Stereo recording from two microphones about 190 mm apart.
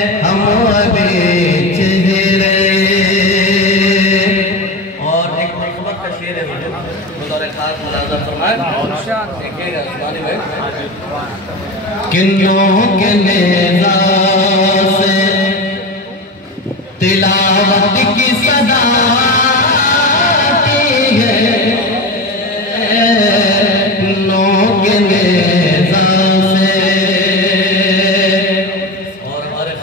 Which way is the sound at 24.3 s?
40° left (ahead or behind).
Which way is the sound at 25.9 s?
45° left (ahead or behind).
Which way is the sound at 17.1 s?
40° left (ahead or behind).